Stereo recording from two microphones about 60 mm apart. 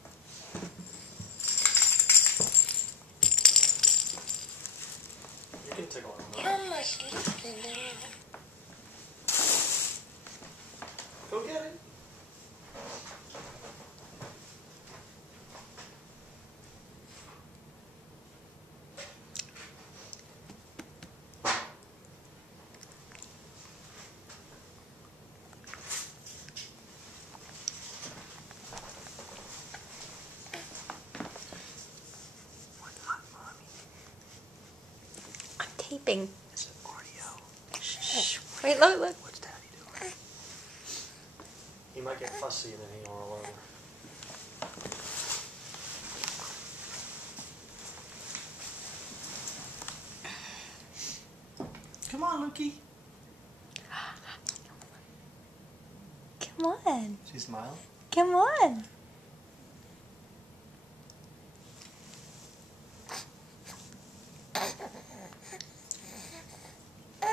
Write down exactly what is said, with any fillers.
You can tickle her. How much do you spend on it? Go get it. Taping. It's an audio. Shh. Wait, look, look. What's Daddy doing? He might get fussy and then he'll roll over. Come on, Lukey. Come on. She smile? Come on.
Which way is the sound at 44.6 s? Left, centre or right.
Left.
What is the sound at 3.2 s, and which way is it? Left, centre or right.
Music, centre.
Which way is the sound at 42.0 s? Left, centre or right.
Centre.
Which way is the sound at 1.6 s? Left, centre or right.
Left.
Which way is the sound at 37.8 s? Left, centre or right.
Centre.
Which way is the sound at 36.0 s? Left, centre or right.
Centre.